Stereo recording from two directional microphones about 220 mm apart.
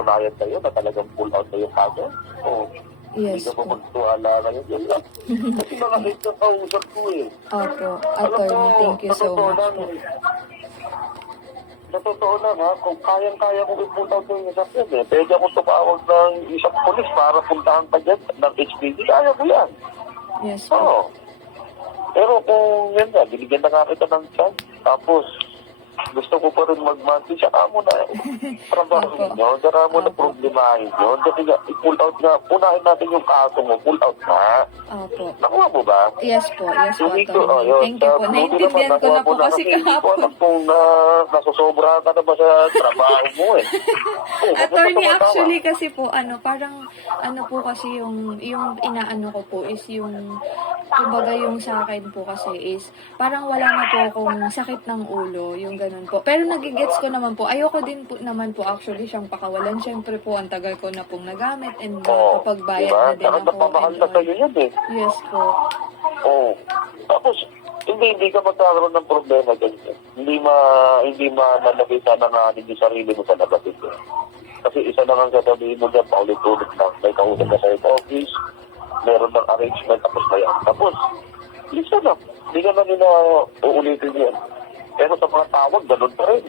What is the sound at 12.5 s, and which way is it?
Speech, 45° left (ahead or behind).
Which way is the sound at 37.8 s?
25° left (ahead or behind).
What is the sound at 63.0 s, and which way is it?
Speech, 55° left (ahead or behind).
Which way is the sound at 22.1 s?
60° left (ahead or behind).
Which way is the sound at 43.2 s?
45° left (ahead or behind).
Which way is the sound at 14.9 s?
60° left (ahead or behind).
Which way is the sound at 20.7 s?
55° left (ahead or behind).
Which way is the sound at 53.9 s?
50° left (ahead or behind).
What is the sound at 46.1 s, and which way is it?
A woman's voice, 35° left (ahead or behind).